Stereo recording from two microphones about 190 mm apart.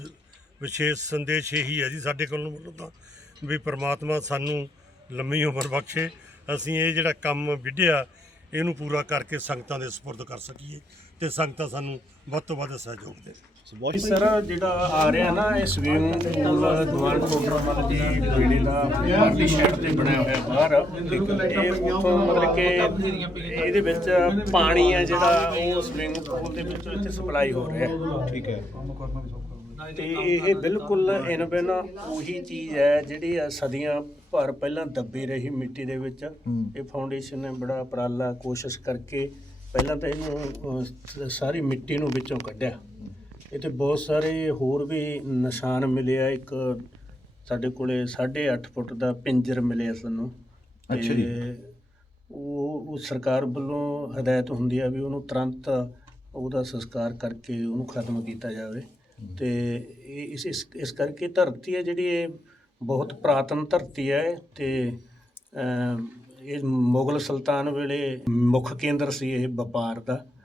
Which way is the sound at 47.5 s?
5° left (ahead or behind).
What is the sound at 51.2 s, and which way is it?
Speech, centre (ahead or behind).